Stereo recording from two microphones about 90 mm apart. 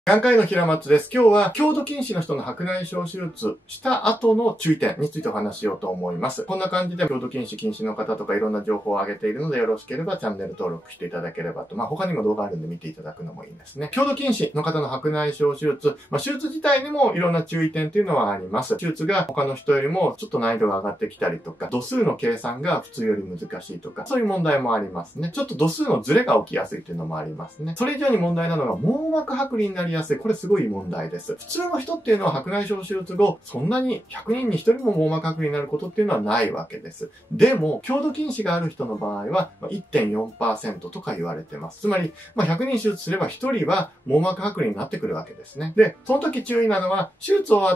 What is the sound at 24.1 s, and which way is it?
Speech, 15° left (ahead or behind).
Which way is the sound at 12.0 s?
20° left (ahead or behind).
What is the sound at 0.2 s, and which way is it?
Speech, 15° left (ahead or behind).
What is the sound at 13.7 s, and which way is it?
Speech, 15° left (ahead or behind).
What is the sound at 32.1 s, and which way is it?
Speech, 20° left (ahead or behind).